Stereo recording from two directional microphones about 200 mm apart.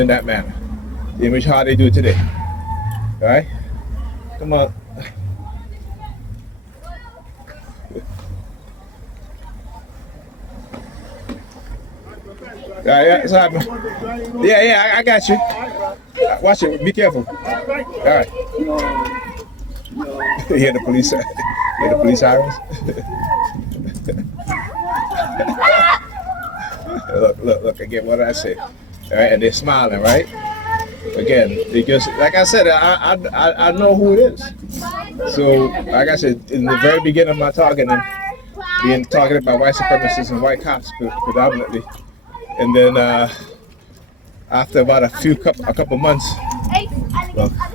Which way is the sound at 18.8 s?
20° right (ahead or behind).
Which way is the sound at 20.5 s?
60° left (ahead or behind).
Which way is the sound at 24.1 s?
65° left (ahead or behind).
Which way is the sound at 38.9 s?
65° left (ahead or behind).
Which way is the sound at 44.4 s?
65° left (ahead or behind).